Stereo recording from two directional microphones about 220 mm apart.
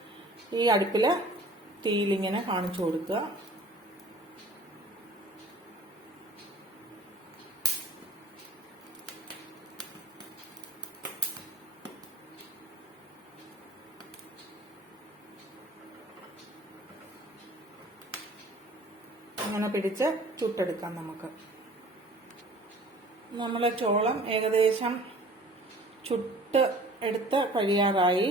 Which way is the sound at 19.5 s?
15° right (ahead or behind).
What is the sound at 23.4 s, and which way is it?
A woman's voice, 20° right (ahead or behind).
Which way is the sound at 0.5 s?
20° right (ahead or behind).